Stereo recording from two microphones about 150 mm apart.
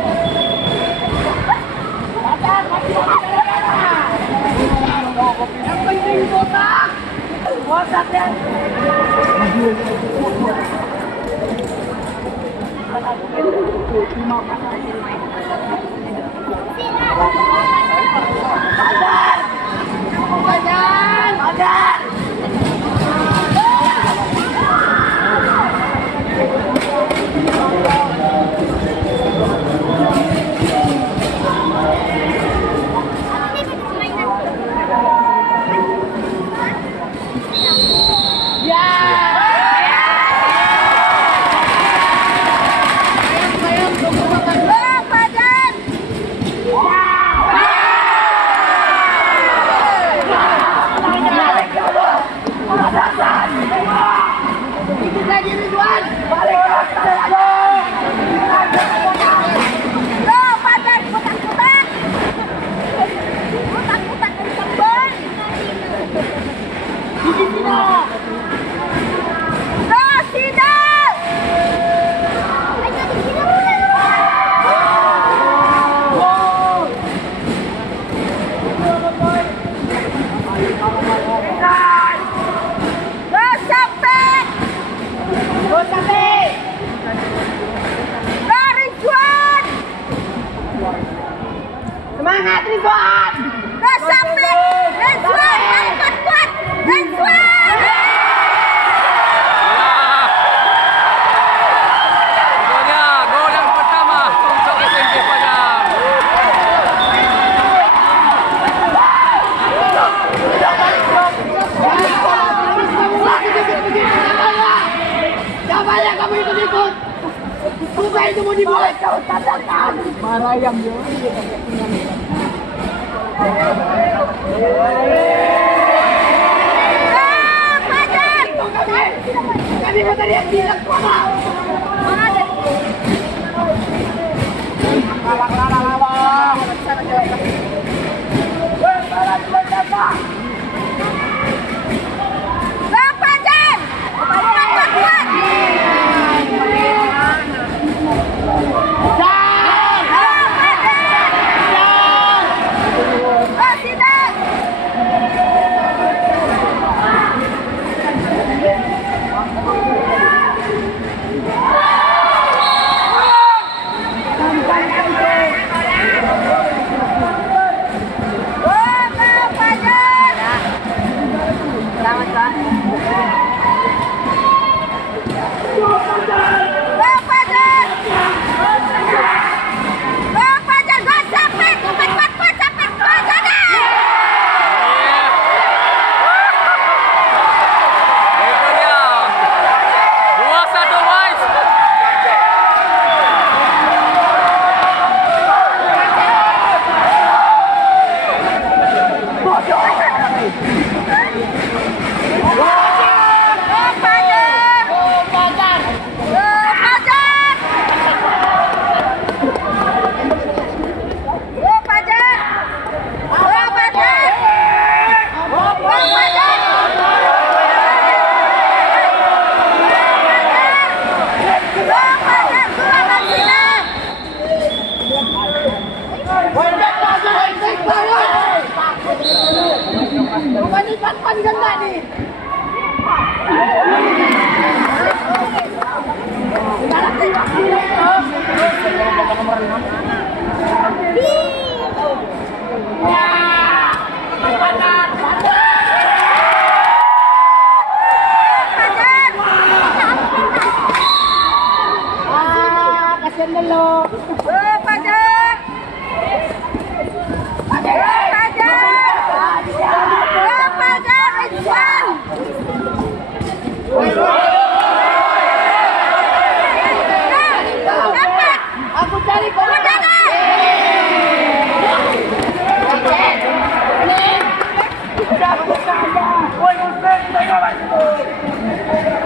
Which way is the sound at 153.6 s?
15° left (ahead or behind).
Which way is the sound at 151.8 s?
35° left (ahead or behind).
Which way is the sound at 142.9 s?
25° left (ahead or behind).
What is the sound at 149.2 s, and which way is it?
Crowd, 30° left (ahead or behind).